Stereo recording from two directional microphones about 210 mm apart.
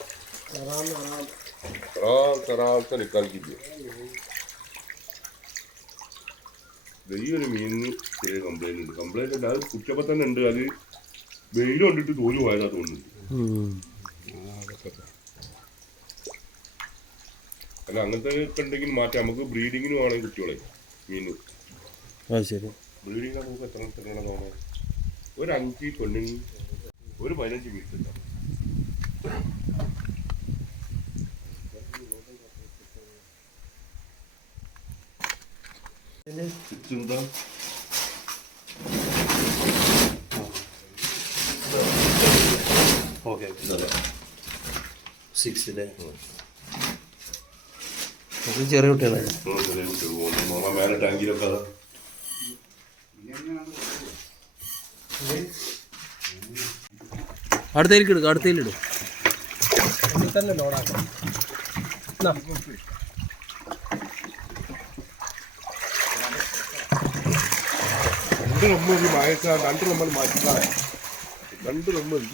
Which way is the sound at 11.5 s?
55° left (ahead or behind).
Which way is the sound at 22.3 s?
15° left (ahead or behind).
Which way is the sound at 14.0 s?
15° right (ahead or behind).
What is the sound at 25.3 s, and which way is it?
Speech, 55° left (ahead or behind).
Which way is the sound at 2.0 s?
35° left (ahead or behind).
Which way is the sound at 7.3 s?
55° left (ahead or behind).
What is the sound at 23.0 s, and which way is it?
Speech, 50° left (ahead or behind).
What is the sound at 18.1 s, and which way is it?
Speech, 55° left (ahead or behind).